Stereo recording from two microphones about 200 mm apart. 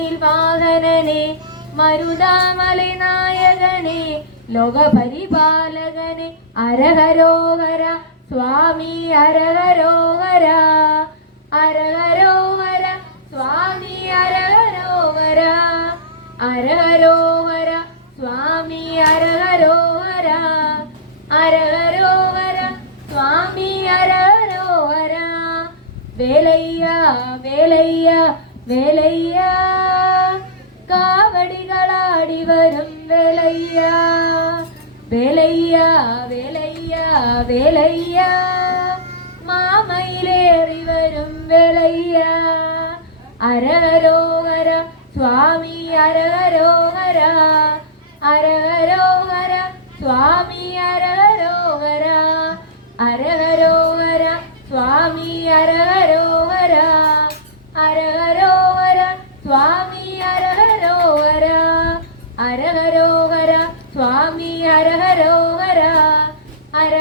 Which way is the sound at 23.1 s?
55° left (ahead or behind).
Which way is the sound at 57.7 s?
55° left (ahead or behind).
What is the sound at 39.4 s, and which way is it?
Child singing, 55° left (ahead or behind).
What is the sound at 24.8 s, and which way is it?
Female singing, 55° left (ahead or behind).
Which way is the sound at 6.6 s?
55° left (ahead or behind).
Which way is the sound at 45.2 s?
55° left (ahead or behind).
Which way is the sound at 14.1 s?
55° left (ahead or behind).